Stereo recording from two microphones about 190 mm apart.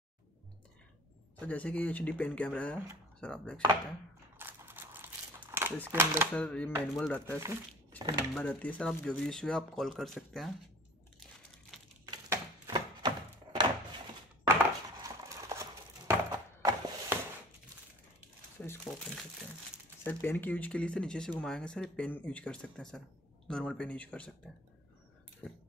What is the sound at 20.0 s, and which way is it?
Speech, 10° left (ahead or behind).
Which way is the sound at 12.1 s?
20° right (ahead or behind).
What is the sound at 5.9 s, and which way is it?
Speech, 10° right (ahead or behind).